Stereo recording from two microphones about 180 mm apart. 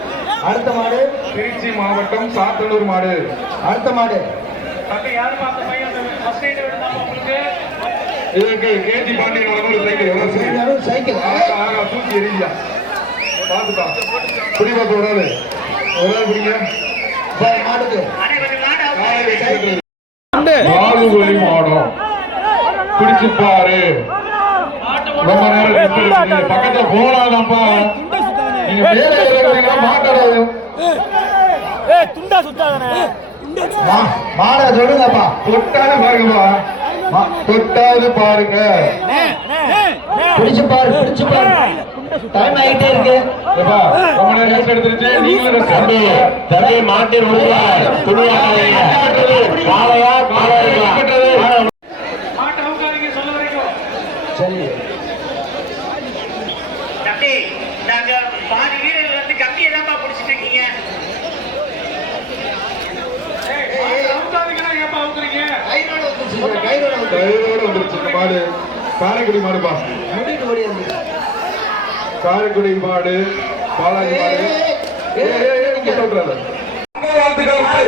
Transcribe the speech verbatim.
அடுத்த மாடு திருச்சி மாவட்டம் சாத்தனூர் மாடு. அடுத்த மாடு கேஜி பாண்டியன் சைக்கிள் தூக்கி எரிஞ்சா பாத்துட்டா புடி பார்த்து ஒரு ஆளு ஒரு ஆள் பிடிங்க மாடுக்கு பாலுவலி மாடம் பிடிச்சு பாரு. ரொம்ப நேரம் பக்கத்துல போனாதான்ப்பா நீங்க மாட்டாடாது மாட சொல்லுங்கப்பா தொட்டாது பாருங்கப்பா தொட்டாது பாருங்க பிடிச்சு பாரு பிடிச்சு பாரு டைம் ஆயிட்டே இருக்கு ரொம்ப நேரம் ரெஸ்ட் எடுத்துட்டு நீங்களும் தம்பி தம்பி மாட்டின் உள்ள துணியாங்க காலையா காலையா மாட்ட உட்காருங்க சொல்ல வரைக்கும் சரி கட்டி நாங்க பாதி வீரர்கள் வந்து கட்டியை தான்ப்பா பிடிச்சிட்டு இருக்கீங்க. காரைக்குடி மாடுப்பா காரைக்குடி மாடு பாலாஜி மாடு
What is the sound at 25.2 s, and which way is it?
A man's voice, 25° left (ahead or behind).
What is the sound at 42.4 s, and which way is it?
A man's voice, 30° left (ahead or behind).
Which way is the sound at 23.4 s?
40° left (ahead or behind).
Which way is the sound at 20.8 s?
35° left (ahead or behind).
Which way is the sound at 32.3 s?
15° right (ahead or behind).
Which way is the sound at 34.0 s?
15° left (ahead or behind).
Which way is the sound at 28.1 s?
40° right (ahead or behind).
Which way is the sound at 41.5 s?
30° right (ahead or behind).